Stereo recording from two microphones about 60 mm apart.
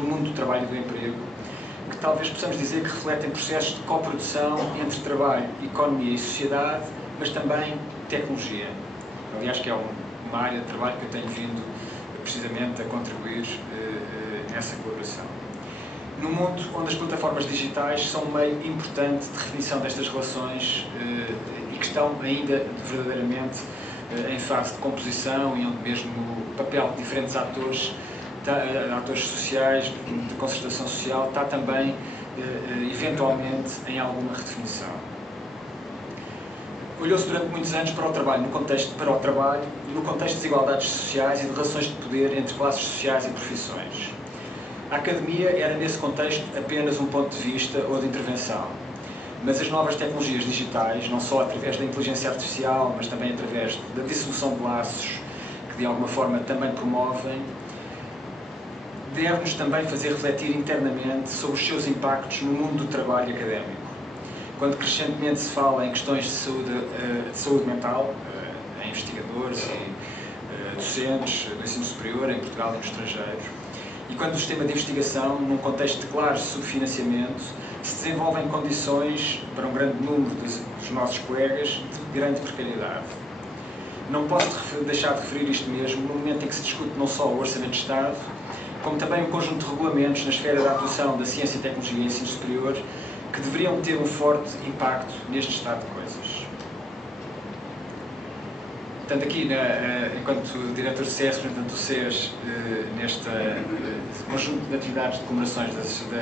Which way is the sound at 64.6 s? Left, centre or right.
Right.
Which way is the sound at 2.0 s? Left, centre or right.
Right.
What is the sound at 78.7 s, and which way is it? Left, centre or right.
A man's voice, right.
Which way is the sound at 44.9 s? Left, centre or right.
Right.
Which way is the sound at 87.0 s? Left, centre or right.
Right.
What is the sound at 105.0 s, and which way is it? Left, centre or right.
Speech, right.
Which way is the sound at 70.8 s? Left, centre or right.
Right.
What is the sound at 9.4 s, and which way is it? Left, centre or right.
Speech, right.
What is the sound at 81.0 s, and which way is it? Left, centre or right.
A man's voice, right.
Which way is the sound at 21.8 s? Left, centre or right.
Right.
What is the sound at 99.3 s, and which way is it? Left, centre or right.
A man's voice, right.